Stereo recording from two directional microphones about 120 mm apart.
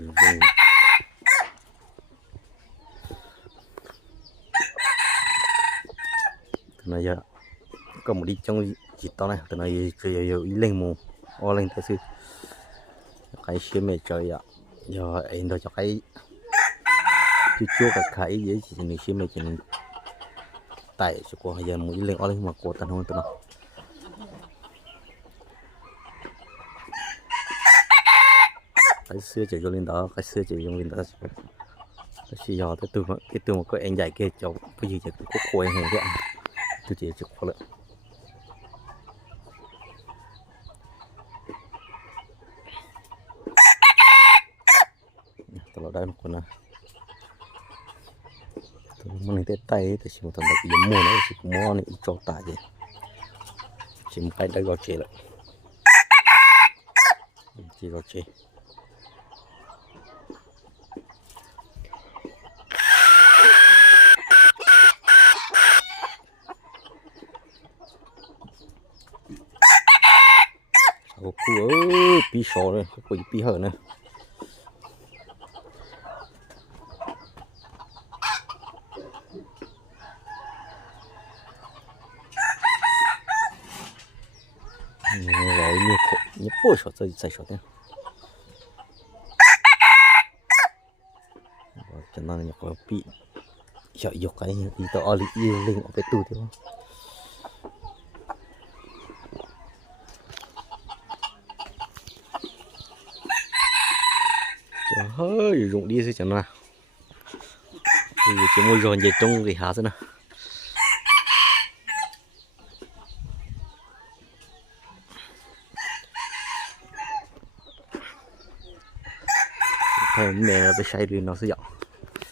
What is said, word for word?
từ này giờ có một đi trong chỉ to này từ này giờ giờ ý lên mù o lên tới sư cái xe mẹ trời ạ giờ em đâu cho cái chú chú cả cái gì chỉ mình xe mẹ chỉ mình tại cho cô giờ mũi lên o lên mà cô tan không tụi nó cái xưa chỉ cho lên đó cái xưa chỉ dùng lên đó cái xì giò tới từ cái từ một cái anh dạy kia cho cái gì chỉ có khôi hay vậy tôi chỉ chụp qua lại tôi đây một con này tôi muốn lấy tay thì chỉ một thằng đặc biệt mua nó chỉ mua này cho tải vậy chỉ một cái đây gọi chế lại chỉ gọi chế cua pi sò này, có pi hở này. Rồi nhiều khổ, nhiều bôi sò rồi sai sò đấy. Cho nên là có pi, sợ dục cái gì tao oli yêu lên ở cái tu thế không? Hơi rụng đi xem chẳng nào thì chỉ mua giòn về trong cái há thế nào thôi mẹ là phải xay đi nó sẽ dọn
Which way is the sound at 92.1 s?
35° left (ahead or behind).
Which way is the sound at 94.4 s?
30° left (ahead or behind).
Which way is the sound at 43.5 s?
60° left (ahead or behind).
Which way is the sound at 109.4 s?
10° left (ahead or behind).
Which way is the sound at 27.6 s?
55° right (ahead or behind).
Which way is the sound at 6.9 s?
25° left (ahead or behind).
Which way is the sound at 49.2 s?
30° left (ahead or behind).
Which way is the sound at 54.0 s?
55° left (ahead or behind).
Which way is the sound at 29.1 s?
40° left (ahead or behind).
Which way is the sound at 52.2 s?
25° left (ahead or behind).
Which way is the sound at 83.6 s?
5° left (ahead or behind).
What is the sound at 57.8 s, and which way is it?
Speech, 55° left (ahead or behind).